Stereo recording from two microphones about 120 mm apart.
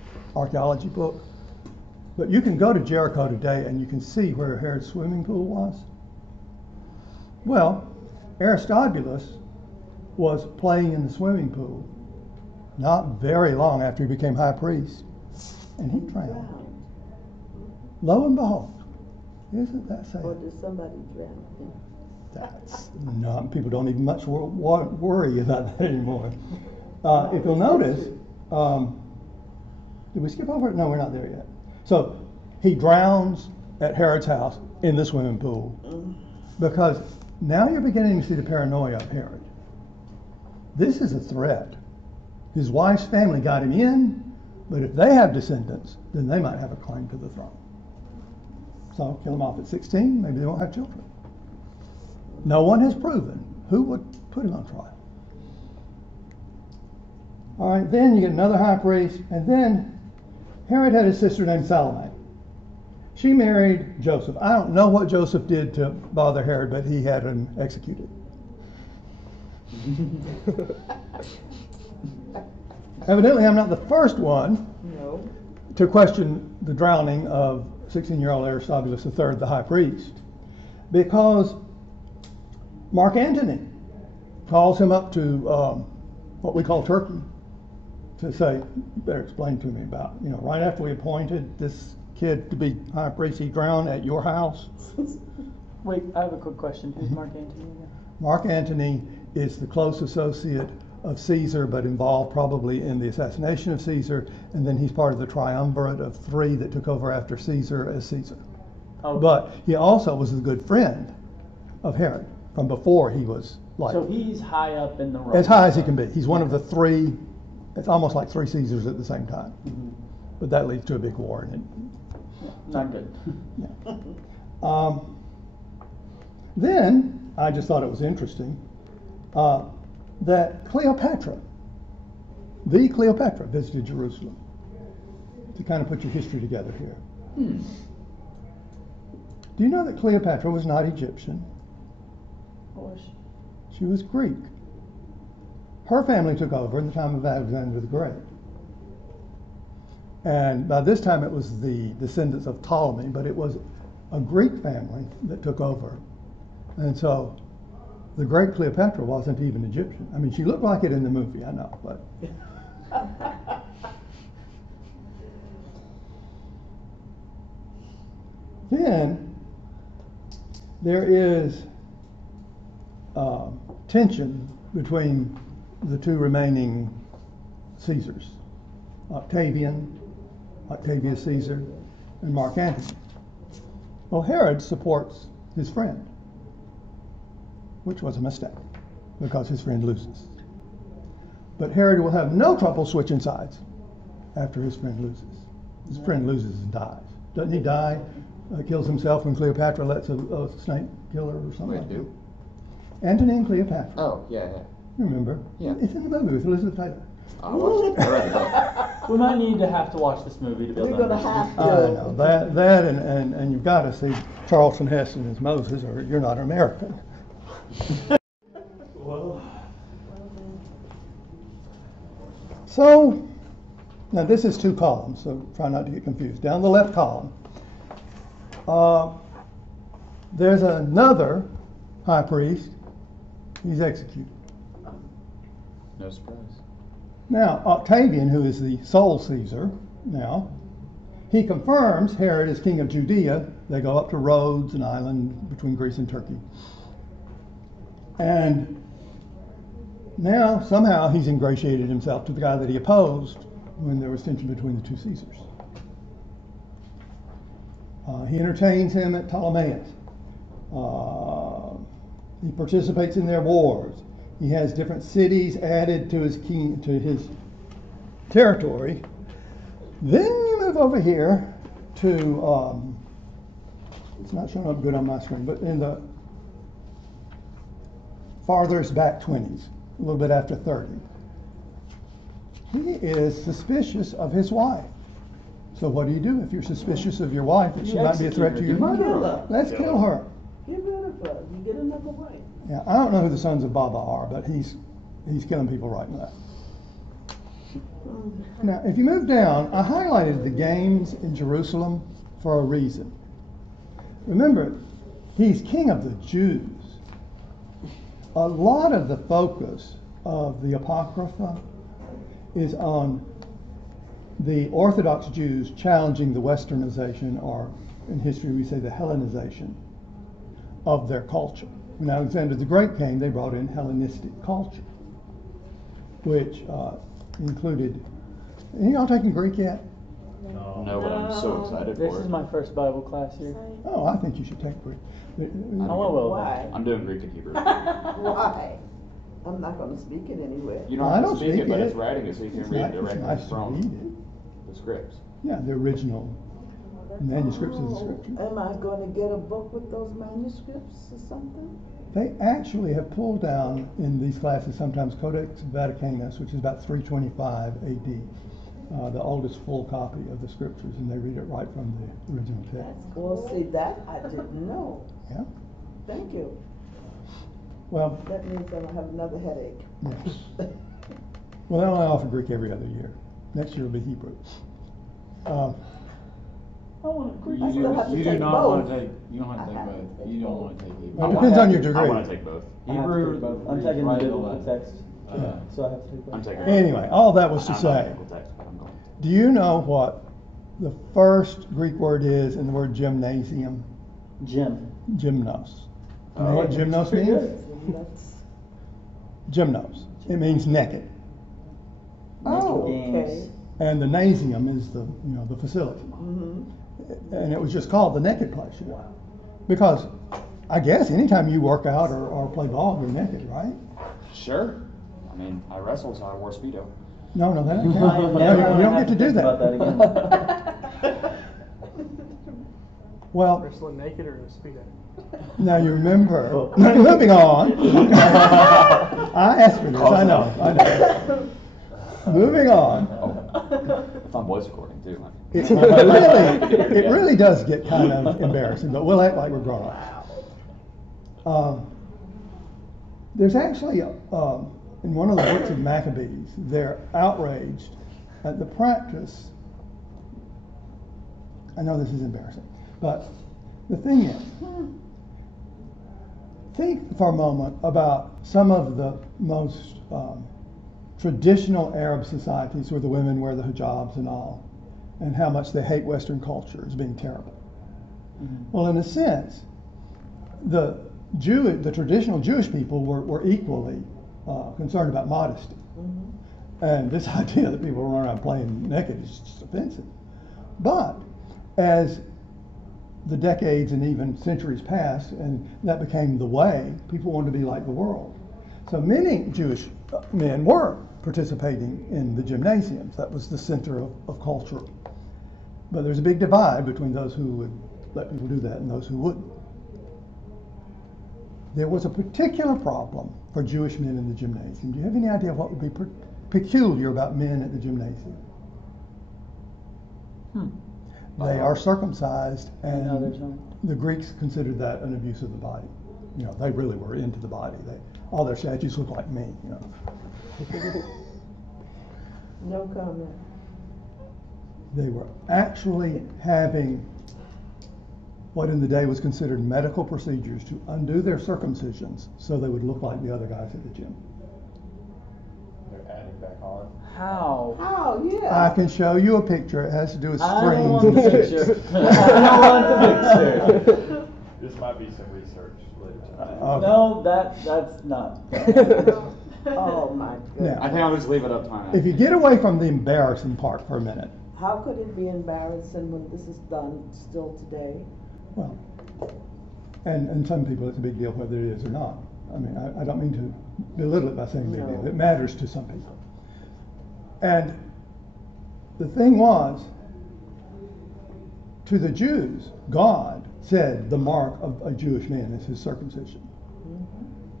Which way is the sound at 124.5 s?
35° left (ahead or behind).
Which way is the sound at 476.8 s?
35° left (ahead or behind).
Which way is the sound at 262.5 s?
35° left (ahead or behind).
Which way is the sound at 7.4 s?
35° left (ahead or behind).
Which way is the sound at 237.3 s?
35° left (ahead or behind).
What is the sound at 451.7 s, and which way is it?
A man's voice, 30° left (ahead or behind).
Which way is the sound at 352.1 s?
35° left (ahead or behind).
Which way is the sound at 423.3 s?
35° left (ahead or behind).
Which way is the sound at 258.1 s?
35° left (ahead or behind).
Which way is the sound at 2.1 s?
35° left (ahead or behind).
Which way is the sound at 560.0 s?
35° left (ahead or behind).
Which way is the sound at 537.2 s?
35° left (ahead or behind).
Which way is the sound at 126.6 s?
35° left (ahead or behind).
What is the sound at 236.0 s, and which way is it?
A man's voice, 45° left (ahead or behind).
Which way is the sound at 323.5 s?
40° left (ahead or behind).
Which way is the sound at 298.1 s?
40° left (ahead or behind).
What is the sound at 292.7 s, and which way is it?
Speech, 35° left (ahead or behind).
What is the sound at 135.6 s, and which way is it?
Speech, 35° left (ahead or behind).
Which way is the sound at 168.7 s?
40° left (ahead or behind).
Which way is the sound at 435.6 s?
20° left (ahead or behind).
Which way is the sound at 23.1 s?
35° left (ahead or behind).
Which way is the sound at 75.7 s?
30° left (ahead or behind).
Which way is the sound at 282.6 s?
40° left (ahead or behind).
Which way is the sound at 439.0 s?
35° left (ahead or behind).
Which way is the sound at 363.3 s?
45° left (ahead or behind).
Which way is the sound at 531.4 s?
35° left (ahead or behind).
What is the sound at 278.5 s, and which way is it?
Speech, 35° left (ahead or behind).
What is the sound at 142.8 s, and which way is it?
Speech, 30° left (ahead or behind).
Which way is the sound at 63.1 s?
35° left (ahead or behind).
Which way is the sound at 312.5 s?
35° left (ahead or behind).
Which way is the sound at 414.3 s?
45° left (ahead or behind).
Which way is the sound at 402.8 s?
30° left (ahead or behind).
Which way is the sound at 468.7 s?
35° left (ahead or behind).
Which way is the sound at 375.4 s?
30° left (ahead or behind).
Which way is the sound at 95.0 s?
45° left (ahead or behind).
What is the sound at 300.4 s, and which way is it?
A man's voice, 35° left (ahead or behind).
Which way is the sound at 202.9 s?
35° left (ahead or behind).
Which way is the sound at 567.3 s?
35° left (ahead or behind).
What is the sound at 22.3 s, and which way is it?
Speech, 35° left (ahead or behind).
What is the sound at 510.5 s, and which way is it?
Speech, 35° left (ahead or behind).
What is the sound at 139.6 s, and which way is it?
Speech, 35° left (ahead or behind).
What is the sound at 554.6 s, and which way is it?
A man's voice, 45° left (ahead or behind).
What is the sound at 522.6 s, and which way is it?
Speech, 40° left (ahead or behind).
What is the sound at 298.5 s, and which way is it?
Speech, 35° left (ahead or behind).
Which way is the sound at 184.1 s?
35° left (ahead or behind).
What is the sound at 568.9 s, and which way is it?
A man's voice, 35° left (ahead or behind).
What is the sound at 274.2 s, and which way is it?
Speech, 35° left (ahead or behind).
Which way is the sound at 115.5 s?
30° left (ahead or behind).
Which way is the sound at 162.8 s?
40° left (ahead or behind).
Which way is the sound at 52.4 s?
35° left (ahead or behind).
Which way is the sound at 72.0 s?
45° left (ahead or behind).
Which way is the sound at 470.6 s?
35° left (ahead or behind).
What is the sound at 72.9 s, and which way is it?
A man's voice, 40° left (ahead or behind).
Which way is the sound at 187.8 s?
35° left (ahead or behind).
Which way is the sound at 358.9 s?
35° left (ahead or behind).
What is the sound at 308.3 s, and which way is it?
A man's voice, 35° left (ahead or behind).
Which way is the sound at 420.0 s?
40° left (ahead or behind).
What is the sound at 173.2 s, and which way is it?
A man's voice, 35° left (ahead or behind).